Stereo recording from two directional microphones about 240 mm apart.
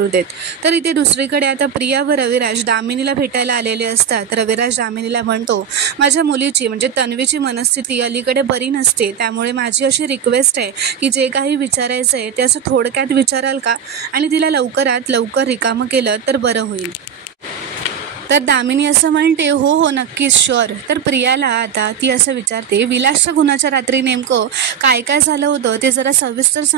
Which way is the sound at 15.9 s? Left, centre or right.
Right.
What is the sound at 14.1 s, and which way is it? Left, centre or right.
Speech, right.